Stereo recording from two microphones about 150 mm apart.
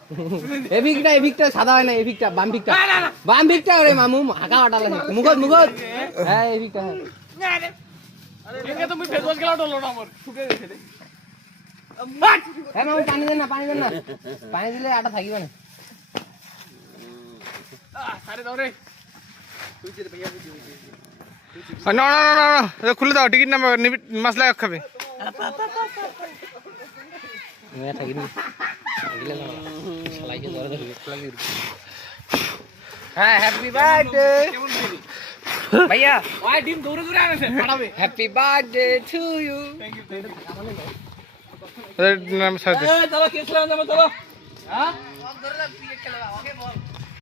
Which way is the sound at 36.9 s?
90° right.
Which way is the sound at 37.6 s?
55° right (ahead or behind).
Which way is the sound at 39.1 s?
80° right.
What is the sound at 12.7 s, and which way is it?
Speech, 55° left (ahead or behind).